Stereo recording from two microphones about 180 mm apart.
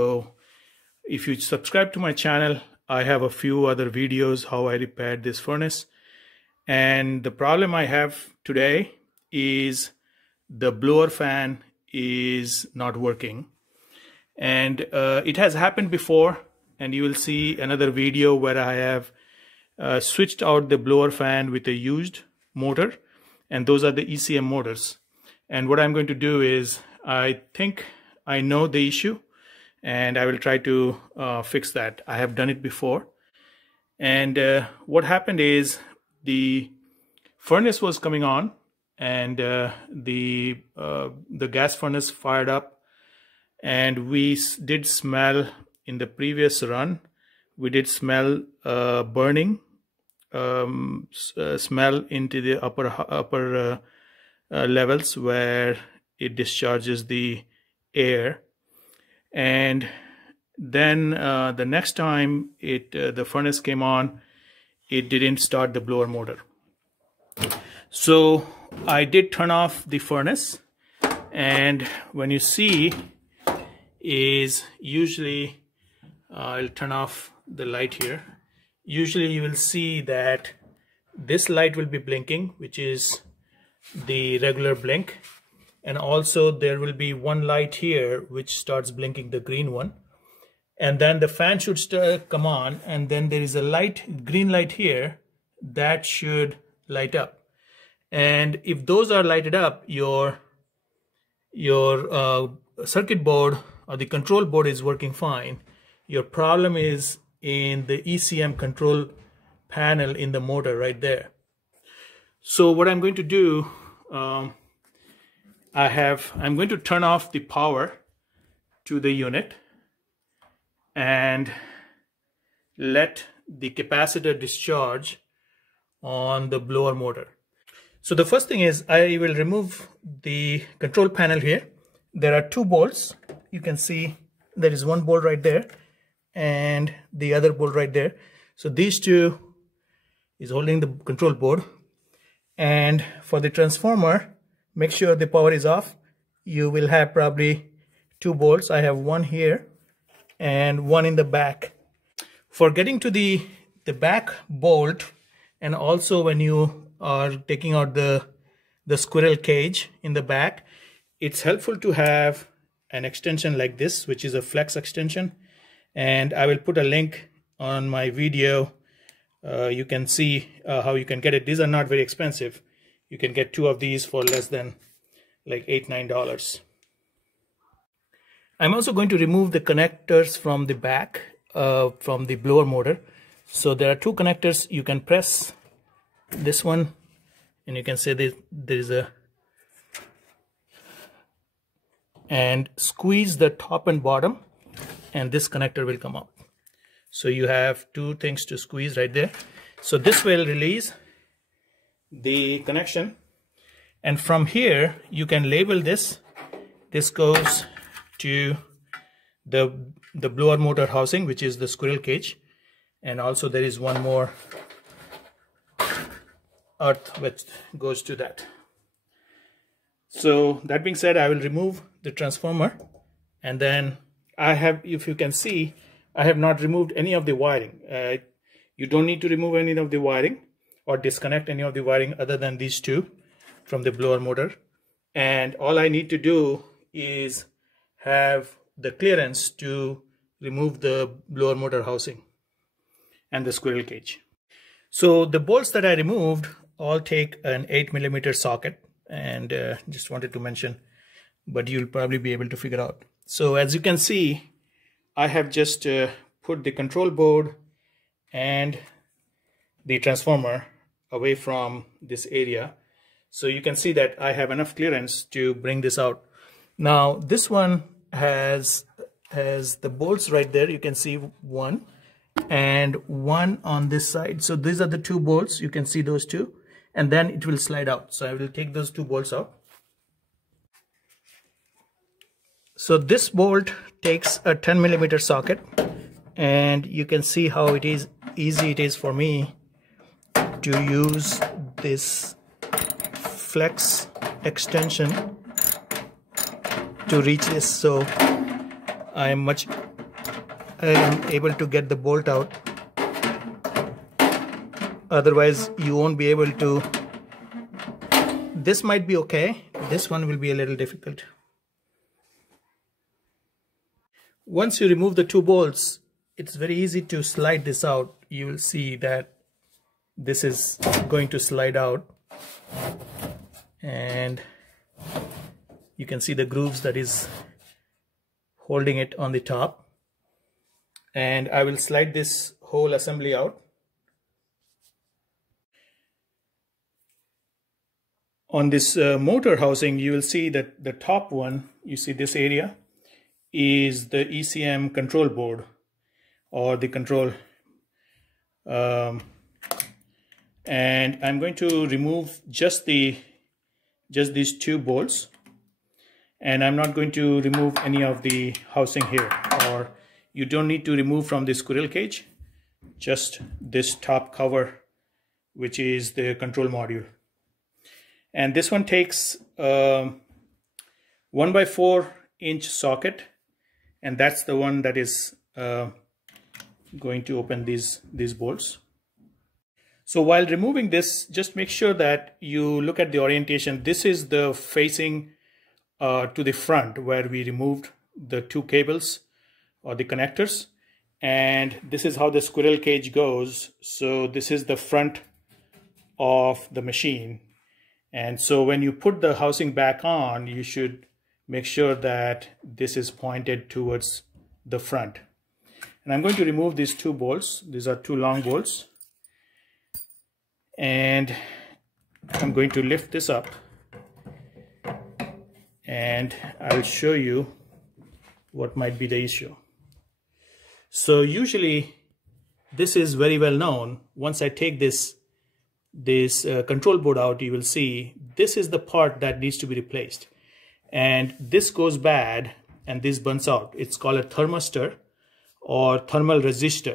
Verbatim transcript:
So if you subscribe to my channel, I have a few other videos how I repaired this furnace. And the problem I have today is the blower fan is not working. And uh, it has happened before, and you will see another video where I have uh, switched out the blower fan with a used motor, and those are the E C M motors. And what I'm going to do is, I think I know the issue, and I will try to uh, fix that. I have done it before. And uh, what happened is the furnace was coming on, and uh, the uh, the gas furnace fired up, and we did smell in the previous run, we did smell uh, burning um, uh, smell into the upper upper uh, uh, levels where it discharges the air. And then uh, the next time it uh, the furnace came on, it didn't start the blower motor. So I did turn off the furnace, and when you see is usually uh, I'll turn off the light here. Usually you will see that this light will be blinking, which is the regular blink, and also there will be one light here which starts blinking, the green one, and then the fan should start, come on, and then there is a light, green light here, that should light up. And if those are lighted up, your your uh, circuit board or the control board is working fine. Your problem is in the E C M control panel in the motor right there. So what I'm going to do, um, I have, I'm going to turn off the power to the unit and let the capacitor discharge on the blower motor. So the first thing is I will remove the control panel here. There are two bolts. You can see there is one bolt right there and the other bolt right there. So these two is holding the control board. And for the transformer, make sure the power is off. You will have probably two bolts. I have one here and one in the back. For getting to the, the back bolt, and also when you are taking out the, the squirrel cage in the back, it's helpful to have an extension like this, which is a flex extension. And I will put a link on my video. Uh, you can see uh, how you can get it. These are not very expensive. You can get two of these for less than like eight, nine dollars. I'm also going to remove the connectors from the back, uh, from the blower motor. So there are two connectors. You can press this one, and you can say that there is a, and squeeze the top and bottom, and this connector will come out. So you have two things to squeeze right there. So this will release the connection, and from here you can label this. This goes to the the blower motor housing, which is the squirrel cage, and also there is one more earth which goes to that. So that being said, I will remove the transformer, and then I have, if you can see, I have not removed any of the wiring. Uh, you don't need to remove any of the wiring or disconnect any of the wiring other than these two from the blower motor. And all I need to do is have the clearance to remove the blower motor housing and the squirrel cage. So the bolts that I removed all take an eight millimeter socket, and uh, just wanted to mention, but you'll probably be able to figure out. So as you can see, I have just uh, put the control board and the transformer away from this area. So you can see that I have enough clearance to bring this out. Now this one has, has the bolts right there. You can see one and one on this side. So these are the two bolts. You can see those two, and then it will slide out. So I will take those two bolts out. So this bolt takes a ten millimeter socket, and you can see how it is easy it is for me to use this flex extension to reach this. So I am much I am able to get the bolt out. Otherwise you won't be able to. This might be okay, this one will be a little difficult. Once you remove the two bolts, it's very easy to slide this out. You will see that this is going to slide out, and you can see the grooves that is holding it on the top. And I will slide this whole assembly out. On this uh, motor housing, you will see that the top one, you see this area, is the E C M control board, or the control. Um, and I'm going to remove just the just these two bolts, and I'm not going to remove any of the housing here. Or you don't need to remove from the squirrel cage, just this top cover, which is the control module. And this one takes a one by four inch socket, and that's the one that is uh, going to open these these bolts. So while removing this, just make sure that you look at the orientation. This is the facing uh, to the front where we removed the two cables or the connectors, and this is how the squirrel cage goes. So this is the front of the machine, and so when you put the housing back on, you should make sure that this is pointed towards the front. And I'm going to remove these two bolts. These are two long bolts, and I'm going to lift this up, and I'll show you what might be the issue. So usually this is very well known. Once I take this this uh, control board out, you will see this is the part that needs to be replaced, and this goes bad and this burns out. It's called a thermistor or thermal resistor.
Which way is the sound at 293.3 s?
Centre (ahead or behind).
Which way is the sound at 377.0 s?
5° left (ahead or behind).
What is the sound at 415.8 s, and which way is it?
Speech, 10° left (ahead or behind).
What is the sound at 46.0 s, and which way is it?
Speech, centre (ahead or behind).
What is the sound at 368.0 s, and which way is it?
Speech, centre (ahead or behind).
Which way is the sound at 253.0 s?
Centre (ahead or behind).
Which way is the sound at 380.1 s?
5° left (ahead or behind).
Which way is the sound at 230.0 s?
10° left (ahead or behind).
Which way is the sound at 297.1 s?
Centre (ahead or behind).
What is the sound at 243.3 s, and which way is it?
Speech, centre (ahead or behind).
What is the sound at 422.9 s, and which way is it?
Speech, 5° left (ahead or behind).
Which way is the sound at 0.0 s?
Centre (ahead or behind).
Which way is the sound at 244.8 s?
10° right (ahead or behind).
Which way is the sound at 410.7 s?
Centre (ahead or behind).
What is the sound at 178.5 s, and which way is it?
A man's voice, 10° left (ahead or behind).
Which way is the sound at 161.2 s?
Centre (ahead or behind).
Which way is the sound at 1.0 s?
5° left (ahead or behind).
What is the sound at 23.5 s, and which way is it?
Speech, 5° left (ahead or behind).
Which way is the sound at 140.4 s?
Centre (ahead or behind).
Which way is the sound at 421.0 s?
15° left (ahead or behind).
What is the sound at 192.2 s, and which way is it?
Speech, 10° left (ahead or behind).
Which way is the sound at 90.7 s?
15° left (ahead or behind).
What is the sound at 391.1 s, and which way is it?
Speech, 10° left (ahead or behind).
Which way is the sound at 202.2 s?
20° left (ahead or behind).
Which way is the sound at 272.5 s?
10° left (ahead or behind).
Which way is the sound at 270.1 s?
35° left (ahead or behind).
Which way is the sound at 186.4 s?
10° left (ahead or behind).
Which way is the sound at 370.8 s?
Centre (ahead or behind).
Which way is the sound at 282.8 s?
10° left (ahead or behind).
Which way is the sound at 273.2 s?
20° left (ahead or behind).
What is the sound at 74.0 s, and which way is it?
Speech, centre (ahead or behind).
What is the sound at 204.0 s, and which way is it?
Speech, centre (ahead or behind).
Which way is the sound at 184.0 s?
15° left (ahead or behind).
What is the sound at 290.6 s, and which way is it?
Speech, centre (ahead or behind).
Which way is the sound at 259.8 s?
5° left (ahead or behind).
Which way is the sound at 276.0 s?
5° right (ahead or behind).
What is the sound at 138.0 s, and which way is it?
Speech, 5° right (ahead or behind).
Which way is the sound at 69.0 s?
Centre (ahead or behind).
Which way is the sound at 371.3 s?
Centre (ahead or behind).